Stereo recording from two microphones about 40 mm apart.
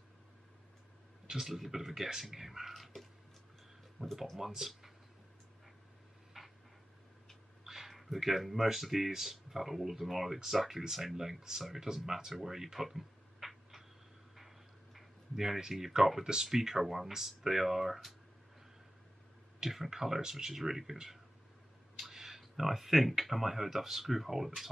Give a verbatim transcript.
Just a little bit of a guessing game with the bottom ones. But again, most of these, in fact all of them, are exactly the same length, so it doesn't matter where you put them. The only thing you've got with the speaker ones, they are different colours, which is really good. Now I think I might have a duff screw hole at the top.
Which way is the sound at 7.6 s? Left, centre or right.
Centre.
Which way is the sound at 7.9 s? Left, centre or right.
Centre.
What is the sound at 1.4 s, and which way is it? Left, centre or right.
Speech, centre.